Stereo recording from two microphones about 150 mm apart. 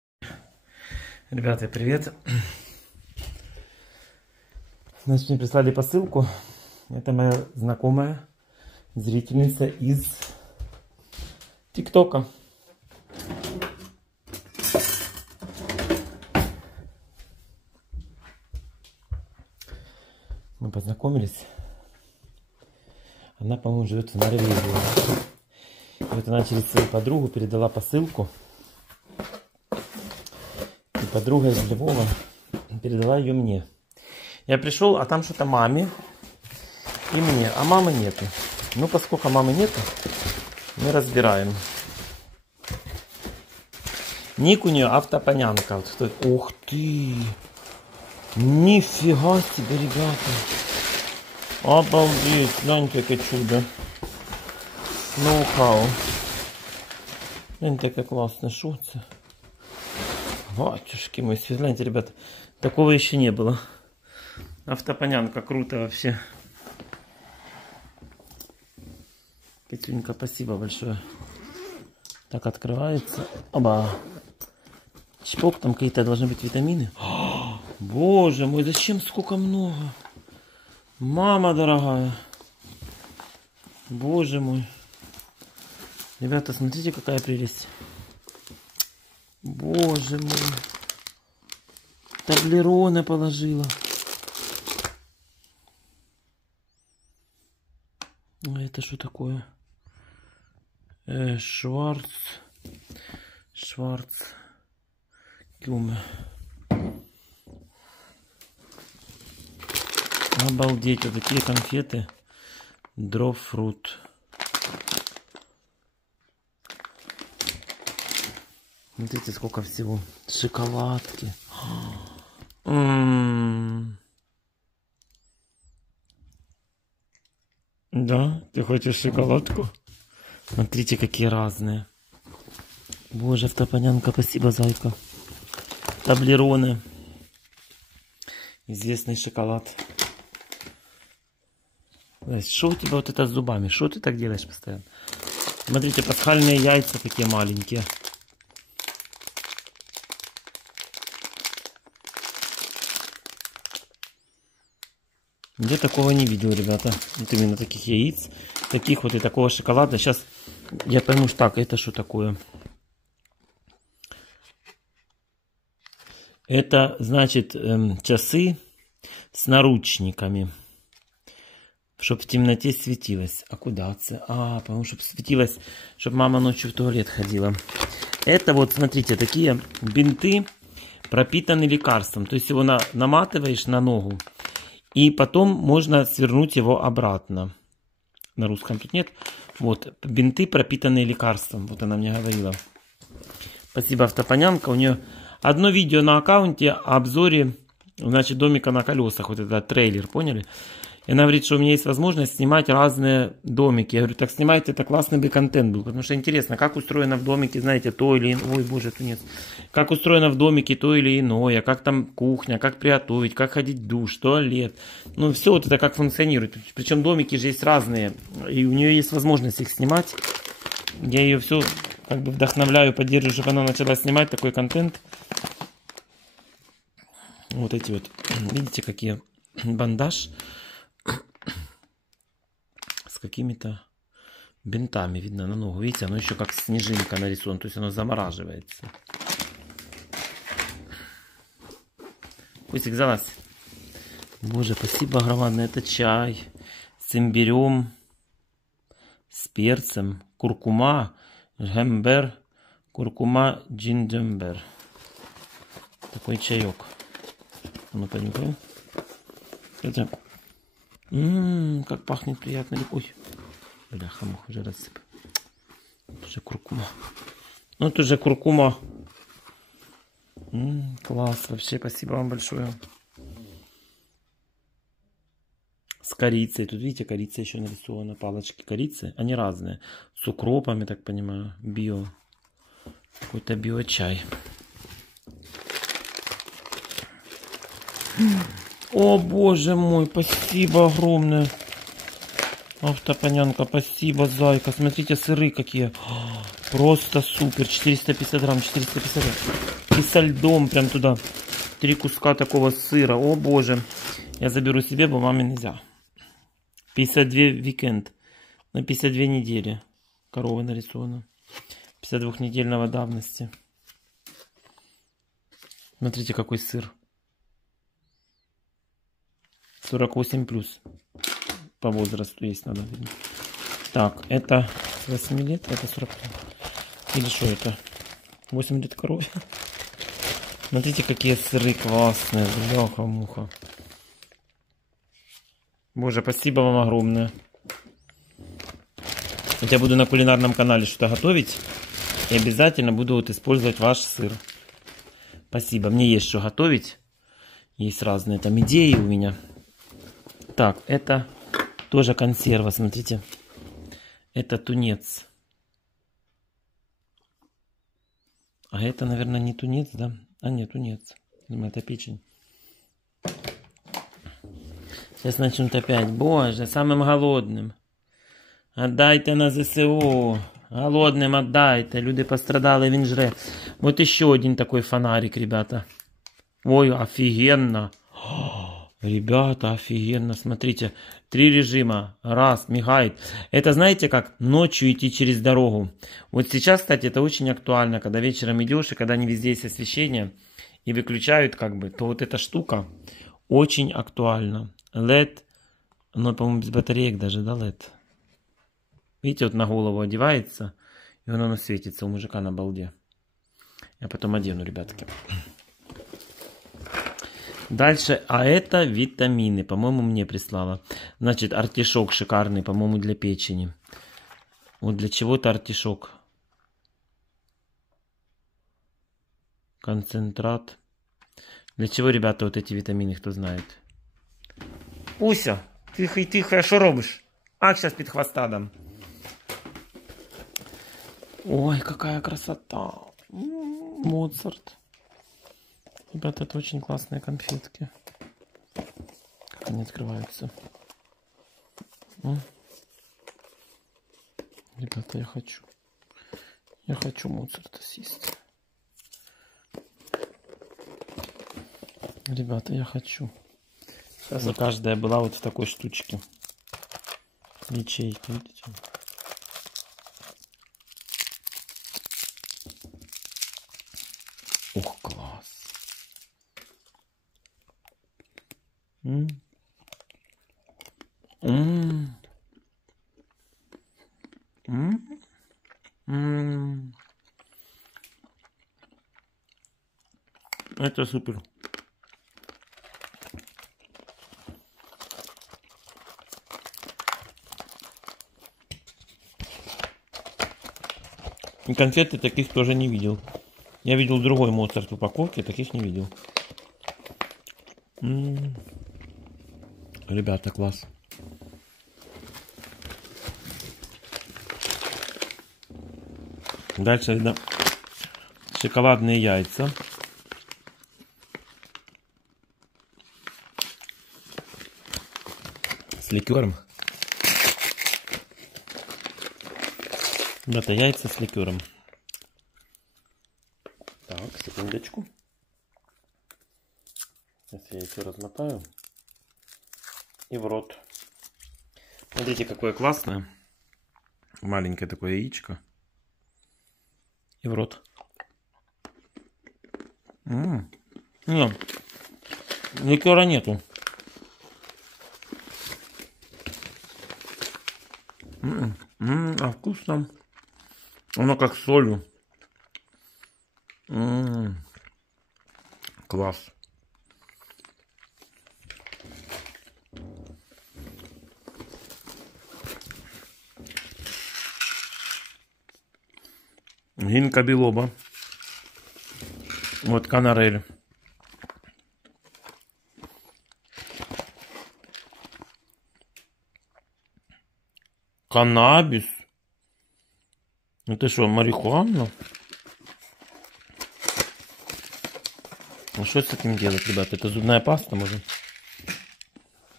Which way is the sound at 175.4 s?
40° left (ahead or behind).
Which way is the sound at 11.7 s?
40° right (ahead or behind).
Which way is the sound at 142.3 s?
60° left (ahead or behind).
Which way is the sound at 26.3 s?
50° right (ahead or behind).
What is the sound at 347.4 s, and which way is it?
Speech, 40° left (ahead or behind).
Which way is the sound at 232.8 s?
30° left (ahead or behind).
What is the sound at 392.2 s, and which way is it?
Speech, 55° left (ahead or behind).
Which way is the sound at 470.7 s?
55° left (ahead or behind).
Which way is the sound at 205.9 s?
25° left (ahead or behind).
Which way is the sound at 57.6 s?
45° left (ahead or behind).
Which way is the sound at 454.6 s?
45° left (ahead or behind).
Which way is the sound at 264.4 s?
30° left (ahead or behind).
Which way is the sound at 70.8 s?
35° left (ahead or behind).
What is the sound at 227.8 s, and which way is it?
Speech, 50° left (ahead or behind).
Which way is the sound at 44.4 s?
30° left (ahead or behind).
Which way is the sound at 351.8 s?
40° left (ahead or behind).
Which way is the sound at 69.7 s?
25° left (ahead or behind).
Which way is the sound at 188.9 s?
45° left (ahead or behind).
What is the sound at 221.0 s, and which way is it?
Speech, 45° left (ahead or behind).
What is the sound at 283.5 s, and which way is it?
Speech, 30° left (ahead or behind).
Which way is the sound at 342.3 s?
50° left (ahead or behind).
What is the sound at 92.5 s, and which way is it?
Speech, 25° left (ahead or behind).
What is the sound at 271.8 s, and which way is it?
Speech, 20° left (ahead or behind).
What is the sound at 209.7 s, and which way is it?
Speech, 50° left (ahead or behind).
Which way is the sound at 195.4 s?
40° left (ahead or behind).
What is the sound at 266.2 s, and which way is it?
Wild animals, 40° left (ahead or behind).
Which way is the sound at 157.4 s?
55° left (ahead or behind).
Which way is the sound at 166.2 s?
45° left (ahead or behind).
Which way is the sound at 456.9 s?
15° left (ahead or behind).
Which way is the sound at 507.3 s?
Centre (ahead or behind).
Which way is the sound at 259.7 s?
45° left (ahead or behind).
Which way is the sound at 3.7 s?
35° left (ahead or behind).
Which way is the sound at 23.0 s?
50° right (ahead or behind).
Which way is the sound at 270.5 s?
50° left (ahead or behind).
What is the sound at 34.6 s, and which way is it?
Speech, 10° left (ahead or behind).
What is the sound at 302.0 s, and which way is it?
Speech, 25° left (ahead or behind).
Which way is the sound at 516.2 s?
90° left.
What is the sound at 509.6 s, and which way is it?
Crumpling, 10° left (ahead or behind).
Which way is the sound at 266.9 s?
15° left (ahead or behind).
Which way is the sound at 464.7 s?
20° left (ahead or behind).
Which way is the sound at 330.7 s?
50° left (ahead or behind).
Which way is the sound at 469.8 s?
55° left (ahead or behind).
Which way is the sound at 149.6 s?
10° left (ahead or behind).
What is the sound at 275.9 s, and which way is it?
Speech, 35° left (ahead or behind).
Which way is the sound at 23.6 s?
65° right (ahead or behind).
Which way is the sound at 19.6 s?
30° right (ahead or behind).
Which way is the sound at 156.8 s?
35° left (ahead or behind).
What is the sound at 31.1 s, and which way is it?
Speech, 45° right (ahead or behind).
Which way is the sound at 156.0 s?
55° left (ahead or behind).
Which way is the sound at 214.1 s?
40° left (ahead or behind).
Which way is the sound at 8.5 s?
30° right (ahead or behind).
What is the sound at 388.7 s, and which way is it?
Speech, 15° left (ahead or behind).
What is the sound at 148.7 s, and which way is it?
Crumpling, 5° left (ahead or behind).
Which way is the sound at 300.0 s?
35° left (ahead or behind).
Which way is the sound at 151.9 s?
20° left (ahead or behind).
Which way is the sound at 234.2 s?
45° left (ahead or behind).